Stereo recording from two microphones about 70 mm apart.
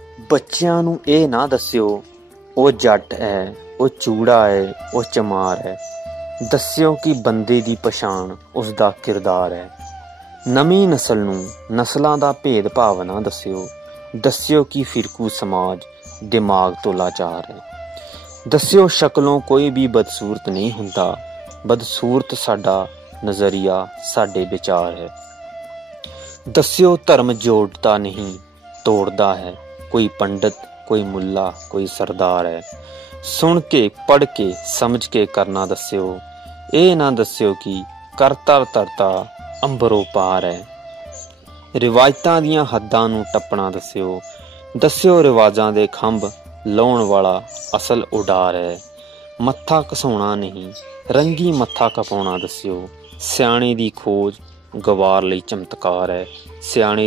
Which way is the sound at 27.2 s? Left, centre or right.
Right.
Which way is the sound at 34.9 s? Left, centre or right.
Right.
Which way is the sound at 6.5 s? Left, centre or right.
Right.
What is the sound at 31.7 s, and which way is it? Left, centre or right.
Speech, right.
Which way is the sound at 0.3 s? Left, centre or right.
Centre.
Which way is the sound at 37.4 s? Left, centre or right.
Right.